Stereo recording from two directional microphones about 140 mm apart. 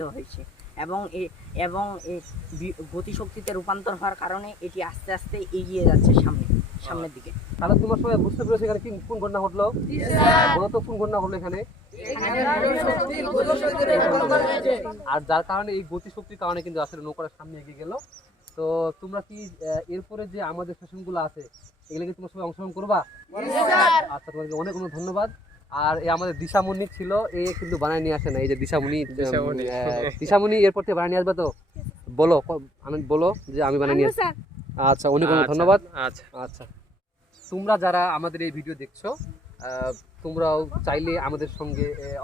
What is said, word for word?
হয়েছে এবং এবং গতিশক্তিতে রূপান্তর হওয়ার কারণে এটি আস্তে আস্তে এগিয়ে যাচ্ছে সামনে সামনের দিকে। তাহলে তোমার সবাই বুঝতে পেরেছো এখানে কোন ঘটনা ঘটলো? বলতো কোন ঘটনা ঘটলো এখানে? আর যার কারণে এই গতিশক্তির কারণে কিন্তু আসলে নৌকার সামনে এগিয়ে গেল। তো তোমরা কি এরপরে যে আমাদের সেশনগুলো আছে এগুলোকে তোমরা সবাই অংশগ্রহণ করবা? আচ্ছা, তোমাকে অনেক অনেক ধন্যবাদ। আর এই আমাদের দিশামণি ছিল, এ কিন্তু বানায় নিয়ে আসে না, এই যে দিশামণি দিশামণি এরপর থেকে বানায় নিয়ে আসবে। তো বলো, আমি বলো যে আমি বানায় নিয়ে আসি। আচ্ছা, অনেক অনেক ধন্যবাদ। আচ্ছা আচ্ছা তোমরা যারা আমাদের এই ভিডিও দেখছো তোমরাও চাইলে আমাদের সঙ্গে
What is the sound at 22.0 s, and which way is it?
Speech, centre (ahead or behind).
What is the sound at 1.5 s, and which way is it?
Speech, 45° left (ahead or behind).